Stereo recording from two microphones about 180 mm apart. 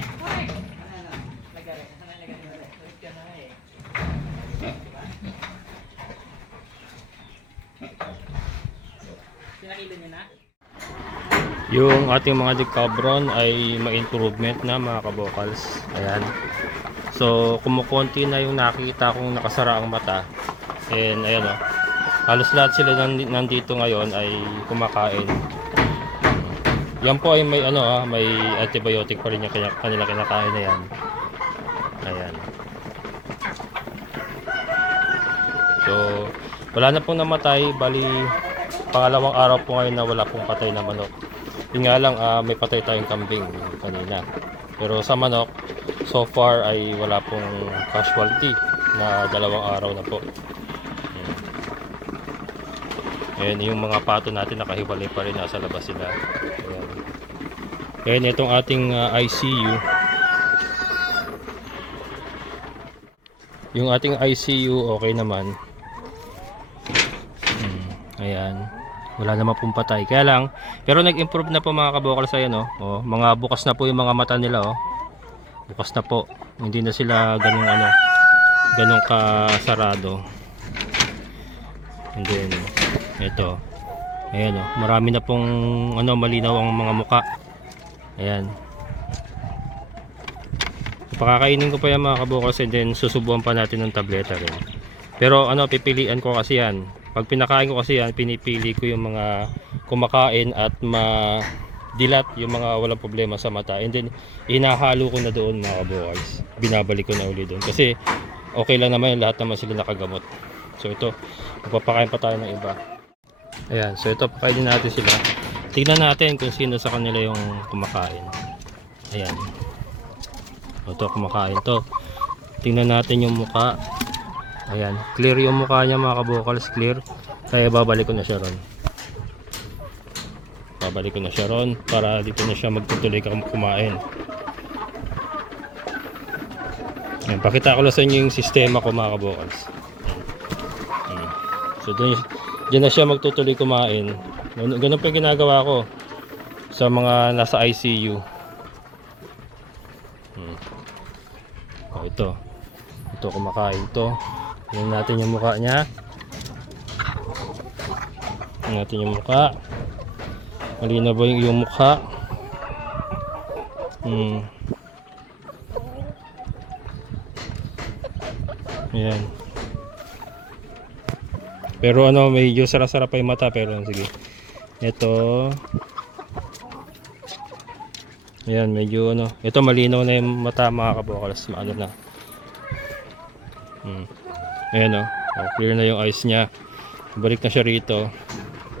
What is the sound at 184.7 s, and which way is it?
Speech, 35° right (ahead or behind).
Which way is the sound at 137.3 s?
50° right (ahead or behind).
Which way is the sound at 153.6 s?
25° right (ahead or behind).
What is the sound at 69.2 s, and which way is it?
Speech, 25° right (ahead or behind).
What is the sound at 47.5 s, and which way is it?
Speech, 20° right (ahead or behind).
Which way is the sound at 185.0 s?
15° right (ahead or behind).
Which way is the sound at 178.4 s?
30° right (ahead or behind).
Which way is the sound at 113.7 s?
20° right (ahead or behind).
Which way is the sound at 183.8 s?
45° right (ahead or behind).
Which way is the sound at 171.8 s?
50° right (ahead or behind).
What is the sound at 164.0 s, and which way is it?
Speech, 40° right (ahead or behind).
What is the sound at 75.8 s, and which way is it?
Chicken, 25° right (ahead or behind).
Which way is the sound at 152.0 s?
35° right (ahead or behind).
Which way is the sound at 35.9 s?
10° right (ahead or behind).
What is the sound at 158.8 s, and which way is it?
Speech, 35° right (ahead or behind).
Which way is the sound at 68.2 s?
30° right (ahead or behind).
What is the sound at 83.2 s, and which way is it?
Speech, 45° right (ahead or behind).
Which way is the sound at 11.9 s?
15° right (ahead or behind).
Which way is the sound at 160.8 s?
35° right (ahead or behind).